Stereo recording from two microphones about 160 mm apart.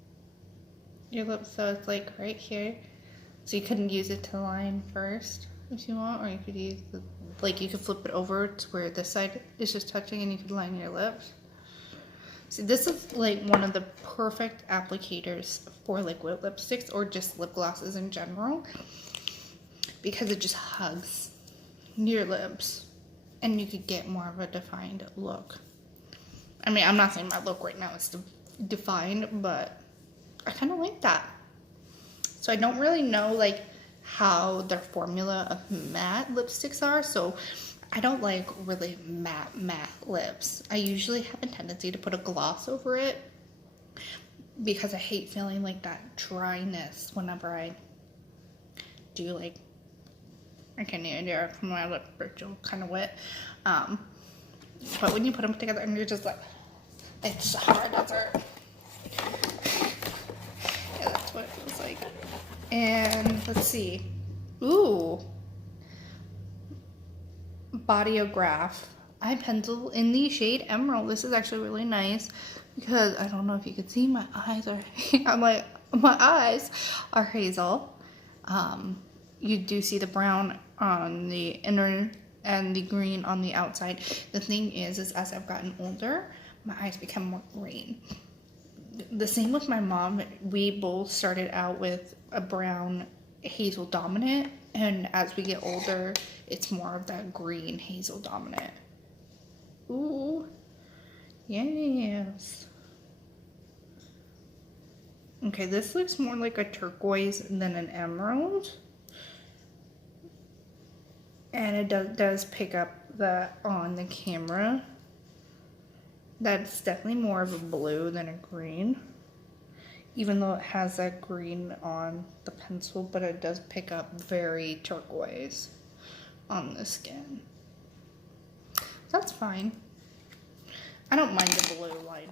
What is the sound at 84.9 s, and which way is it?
A woman's voice, 65° left (ahead or behind).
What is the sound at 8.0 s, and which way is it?
A woman's voice, 15° right (ahead or behind).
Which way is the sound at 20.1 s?
25° right (ahead or behind).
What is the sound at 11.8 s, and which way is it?
Wheeze, 30° right (ahead or behind).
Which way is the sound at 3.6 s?
30° right (ahead or behind).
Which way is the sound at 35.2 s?
30° right (ahead or behind).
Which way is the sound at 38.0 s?
25° right (ahead or behind).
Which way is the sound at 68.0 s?
20° right (ahead or behind).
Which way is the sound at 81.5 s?
20° right (ahead or behind).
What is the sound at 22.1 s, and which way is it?
A woman's voice, 25° right (ahead or behind).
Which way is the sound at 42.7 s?
20° right (ahead or behind).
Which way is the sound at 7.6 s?
30° right (ahead or behind).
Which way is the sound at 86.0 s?
25° right (ahead or behind).